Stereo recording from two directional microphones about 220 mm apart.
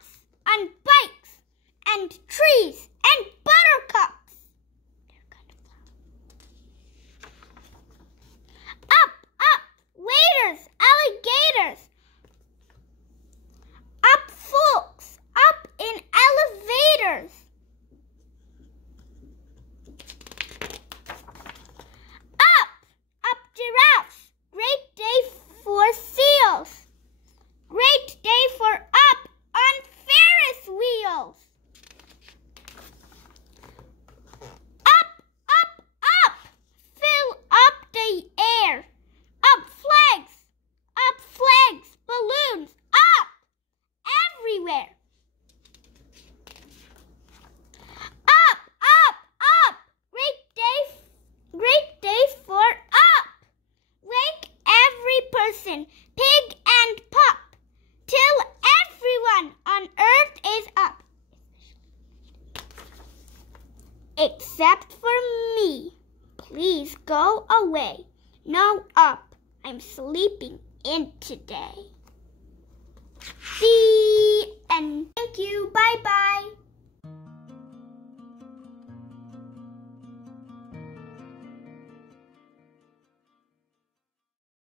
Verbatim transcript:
on bikes and trees and buttercups. They're gonna fly. Up, up, waders, alligators. Up, folks, up in elevators. Up, up, giraffes. Great day for seals. Great day for up on Ferris wheels. Up, up, up, fill up the air. Up flags, up flags, balloons, up, everywhere. Up, up, up, great day, great day for up. Wake every person, pig and pup, till everyone on earth is up. Except for me. Please go away. No up. I'm sleeping in today. The end. Thank you. Bye-bye.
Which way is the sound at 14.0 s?
30° left (ahead or behind).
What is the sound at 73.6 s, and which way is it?
Child singing, 20° left (ahead or behind).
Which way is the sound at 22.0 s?
25° left (ahead or behind).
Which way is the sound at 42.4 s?
25° left (ahead or behind).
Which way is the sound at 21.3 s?
5° left (ahead or behind).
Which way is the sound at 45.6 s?
5° right (ahead or behind).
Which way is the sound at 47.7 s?
20° left (ahead or behind).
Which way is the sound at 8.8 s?
25° left (ahead or behind).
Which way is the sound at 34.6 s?
30° left (ahead or behind).